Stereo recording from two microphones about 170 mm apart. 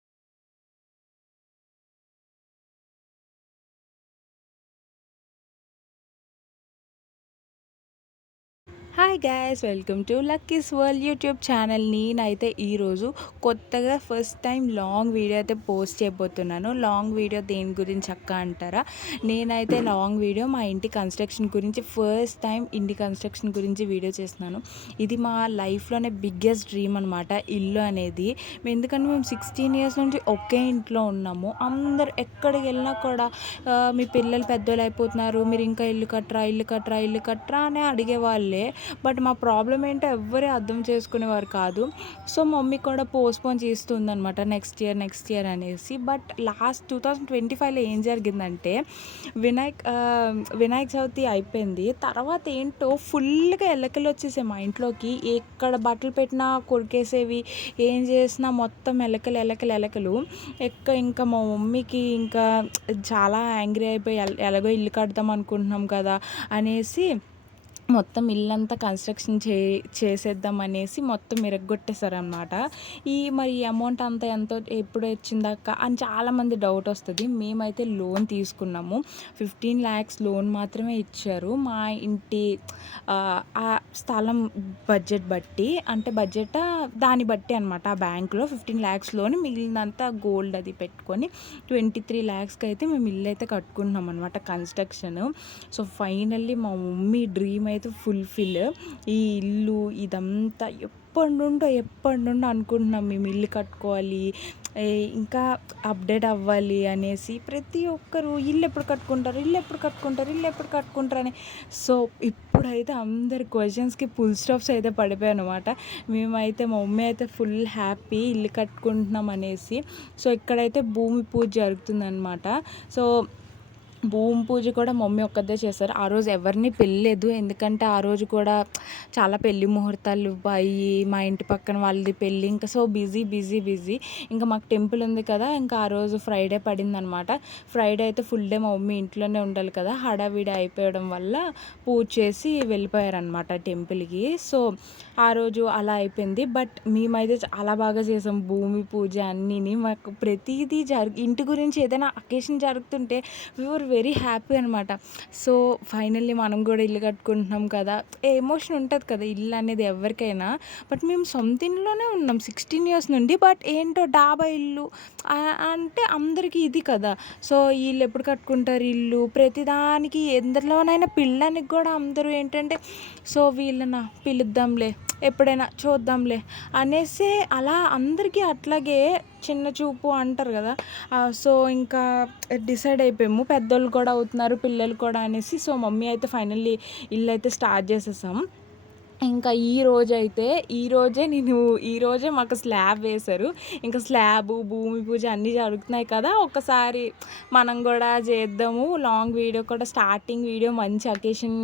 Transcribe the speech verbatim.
Hi guys, welcome to Lucky's world YouTube channel. నేనైతే ఈరోజు కొత్తగా ఫస్ట్ టైం లాంగ్ వీడియో అయితే పోస్ట్ చేయబోతున్నాను. లాంగ్ వీడియో దేని గురించి అక్క అంటారా, నేనైతే లాంగ్ వీడియో మా ఇంటి కన్స్ట్రక్షన్ గురించి ఫస్ట్ టైం ఇంటి కన్స్ట్రక్షన్ గురించి వీడియో చేస్తున్నాను. ఇది మా లైఫ్లోనే బిగ్గెస్ట్ డ్రీమ్ అనమాట, ఇల్లు అనేది. ఎందుకంటే మేము సిక్స్టీన్ ఇయర్స్ నుంచి ఒకే ఇంట్లో ఉన్నాము. అందరు ఎక్కడికి వెళ్ళినా కూడా మీ పిల్లలు పెద్దోళ్ళు అయిపోతున్నారు, మీరు ఇంకా ఇల్లు కట్టరా ఇల్లు కట్టరా ఇల్లు కట్టరా అని అడిగేవాళ్ళే. బట్ మా ప్రాబ్లం ఏంటో ఎవ్వరే అర్థం చేసుకునేవారు కాదు. సో మమ్మీ కూడా postpone చేస్తుందనమాట next year next year అనేసి. But last two thousand twenty ఫైవ్లో ఏం జరిగిందంటే వినాయక్ వినాయక చవితి అయిపోయింది. తర్వాత ఏంటో ఫుల్గా ఎల్లకలు వచ్చేసాయి మా ఇంట్లోకి. ఎక్కడ బట్టలు పెట్టినా కొరికేసేవి, ఏం చేసినా మొత్తం ఎలకలు ఎలకలు ఎలకలు ఎక్క. ఇంకా మా మమ్మీకి ఇంకా చాలా యాంగ్రీ అయిపోయి ఎలాగో ఇల్లు కడదాం అనుకుంటున్నాం కదా అనేసి మొత్తం ఇల్లంతా కన్స్ట్రక్షన్ చే చేసేద్దాం అనేసి మొత్తం మిరగొట్టేశారనమాట. ఈ మరి అమౌంట్ అంతా ఎంతో ఎప్పుడు వచ్చిందాక అని చాలామంది డౌట్ వస్తుంది. మేమైతే లోన్ తీసుకున్నాము, ఫిఫ్టీన్ ల్యాక్స్ లోన్ మాత్రమే ఇచ్చారు మా ఇంటి ఆ స్థలం బడ్జెట్ బట్టి, అంటే బడ్జెట్ దాన్ని బట్టి అనమాట. ఆ బ్యాంకులో ఫిఫ్టీన్ ల్యాక్స్ లోన్, మిగిలినంతా గోల్డ్ అది పెట్టుకొని ట్వంటీ త్రీ ల్యాక్స్కి అయితే మేము ఇల్లు అయితే కట్టుకుంటున్నాం అనమాట కన్స్ట్రక్షన్. సో ఫైనల్లీ మా మమ్మీ డ్రీమ్ అయితే ఫుల్ఫిల్. ఈ ఇల్లు ఇదంతా ఎప్పటి నుండో ఎప్పటి నుండో అనుకుంటున్నాం మేము ఇల్లు కట్టుకోవాలి, ఇంకా అప్డేట్ అవ్వాలి అనేసి. ప్రతి ఒక్కరు ఇల్లు ఎప్పుడు కట్టుకుంటారు ఇల్లు ఎప్పుడు కట్టుకుంటారు ఇల్లు ఎప్పుడు కట్టుకుంటారు అని. సో ఇప్పుడైతే అందరి క్వశ్చన్స్కి ఫుల్ స్టాప్స్ అయితే పడిపోయాయి అనమాట. మేమైతే మా మమ్మీ అయితే ఫుల్ హ్యాపీ ఇల్లు కట్టుకుంటున్నాం అనేసి. సో ఇక్కడైతే భూమి పూజ జరుగుతుందన్నమాట. సో భూమి పూజ కూడా మమ్మీ ఒక్కదే చేస్తారు. ఆ రోజు ఎవరిని పెళ్ళలేదు, ఎందుకంటే ఆ రోజు కూడా చాలా పెళ్లి ముహూర్తాలు అయ్యి మా ఇంటి పక్కన వాళ్ళది పెళ్ళి, ఇంకా సో బిజీ బిజీ బిజీ. ఇంకా మాకు టెంపుల్ ఉంది కదా, ఇంకా ఆ రోజు ఫ్రైడే పడింది అనమాట. ఫ్రైడే అయితే ఫుల్ డే మా మమ్మీ ఇంట్లోనే ఉండాలి కదా, హడావిడి అయిపోవడం వల్ల పూజ చేసి వెళ్ళిపోయారనమాట టెంపుల్కి. సో ఆ రోజు అలా అయిపోయింది. బట్ మేమైతే చాలా బాగా చేసాం భూమి పూజ అన్నీని. మాకు ప్రతిదీ జరుగు ఇంటి గురించి ఏదైనా అకేషన్ జరుగుతుంటే వీఆర్ వెరీ హ్యాపీ అనమాట. సో ఫైనల్లీ మనం కూడా ఇల్లు కట్టుకుంటున్నాం కదా, ఎమోషన్ ఉంటుంది కదా ఇల్లు అనేది ఎవరికైనా. బట్ మేము సొంత ఇంట్లోనే ఉన్నాం సిక్స్టీన్ ఇయర్స్ నుండి. బట్ ఏంటో డాబా ఇల్లు అంటే అందరికీ ఇది కదా. సో వీళ్ళు ఎప్పుడు కట్టుకుంటారు ఇల్లు, ప్రతిదానికి ఎందరిలోనైనా పిల్లడానికి కూడా అందరూ ఏంటంటే సో వీళ్ళన పిలుద్దాంలే ఎప్పుడైనా చూద్దాంలే అనేసి అలా అందరికీ అట్లాగే చిన్న చూపు అంటారు కదా. సో ఇంకా డిసైడ్ అయిపోయాము, పెద్దోళ్ళు కూడా అవుతున్నారు పిల్లలు కూడా అనేసి. సో మమ్మీ అయితే ఫైనల్లీ ఇల్లు అయితే స్టార్ట్ చేసేసాం. ఇంకా ఈ రోజైతే ఈరోజే నేను ఈరోజే మాకు స్లాబ్ వేశారు. ఇంకా స్లాబ్ భూమి పూజ అన్నీ జరుగుతున్నాయి కదా, ఒకసారి మనం కూడా చేద్దాము లాంగ్ వీడియో కూడా. స్టార్టింగ్ వీడియో మంచి అకేషన్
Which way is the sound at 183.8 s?
30° left (ahead or behind).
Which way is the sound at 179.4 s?
40° left (ahead or behind).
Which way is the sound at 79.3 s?
45° left (ahead or behind).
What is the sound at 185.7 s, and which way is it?
A woman's voice, 30° left (ahead or behind).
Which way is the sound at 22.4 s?
45° left (ahead or behind).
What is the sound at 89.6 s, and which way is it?
Speech, 45° left (ahead or behind).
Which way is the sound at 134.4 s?
35° left (ahead or behind).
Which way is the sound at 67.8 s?
40° left (ahead or behind).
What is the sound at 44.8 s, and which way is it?
A woman's voice, 55° left (ahead or behind).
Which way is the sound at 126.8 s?
60° left (ahead or behind).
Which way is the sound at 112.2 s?
40° left (ahead or behind).